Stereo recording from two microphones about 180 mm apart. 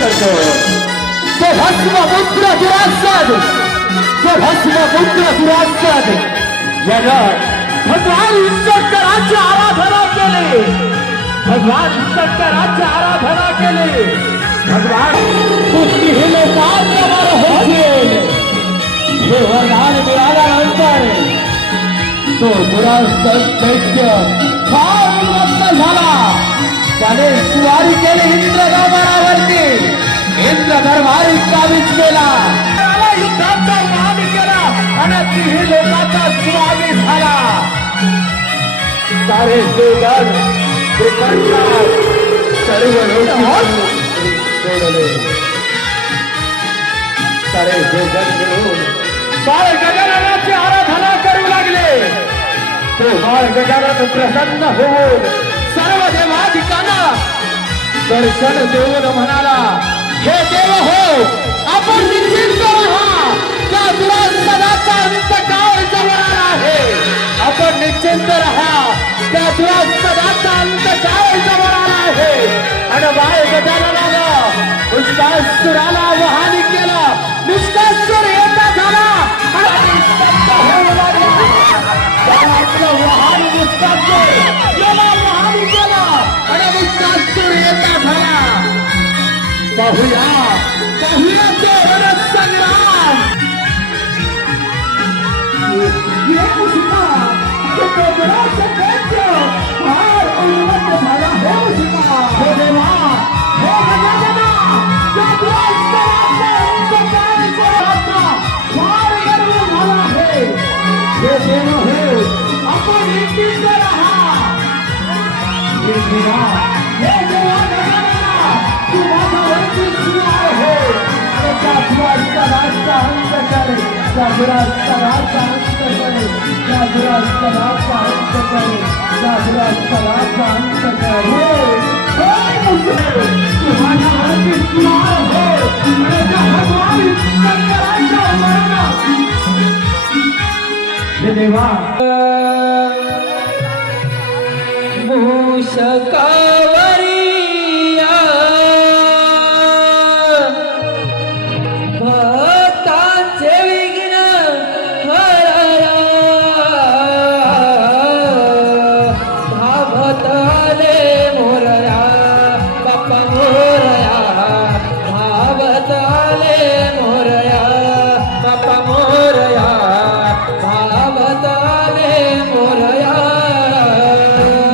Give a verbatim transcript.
तो भस्म पुत्र दुरासद तो भस्म पुत्र दुरासद यार भगवान शंकराच्या आराधना केली भगवान शंकराच्या आराधना केली भगवान कुस्तीले पात्र होतील हे वरदान मिळाल्यानंतर तो दुरासद दैत्य फार उन्मत्त झाला त्याने स्वारी केली इंद्र दरबारावरती इंद्र दरबारी काबीज केला युद्धाचा मान केला आणि तिही लोकांचा स्वामी झाला सारे देवगण सर्व लोक सोडले सारे देवगण मिळून बाळ गजाननाची आराधना करू लागले तो बाळ गजानन प्रसन्न होऊन सर्व देवाधिकांना दर्शन देऊन म्हणाला हे देव हो आपण निश्चिंत राहा त्या दुरासदाचा अंतकाळ जवळ आला आहे आपण निश्चिंत राहा त्या दुरासदाचा अंतकाळ जवळ आला आहे आणि बाळ गजाननानं मुष्कासुराला वाहन केला मुष्कासुर येता झाला आणि आपलं वाहन मुष्कासुर याला वाहन केला आणि मुष्कासुर येता झाला पाहूया पाहूया तो रणसंग्राम ये मुझका तो बड़ा सत्य और उन्मत्त झाला है मुझका हे देवा हे गजानना या दुरासदाचा अंतकाळ जवळ फार गर्व झाला आहे हे देव हो आपण निश्चिंत राहा हे देवा हे देवा गजानना तू माझ्यावरती सुवार हो आणि त्या दुरासदाचा अंत करे त्या दुरासदाचा अंत करे त्या दुरासदाचा अंत करे त्या दुरासदाचा अंत करे तू माझ्यावरती सुवार हो आणि त्या भगवान शंकराच्या वरनं हे देवा मूषकावरी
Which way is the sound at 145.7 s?
65° right (ahead or behind).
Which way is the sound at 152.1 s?
55° right (ahead or behind).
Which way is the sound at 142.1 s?
55° right (ahead or behind).